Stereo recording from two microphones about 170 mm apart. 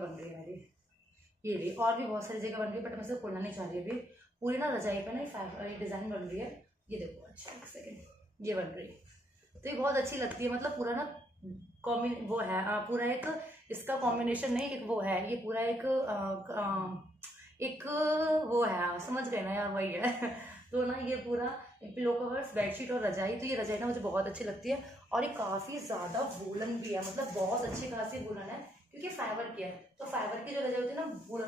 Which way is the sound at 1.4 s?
15° right (ahead or behind).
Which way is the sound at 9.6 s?
15° right (ahead or behind).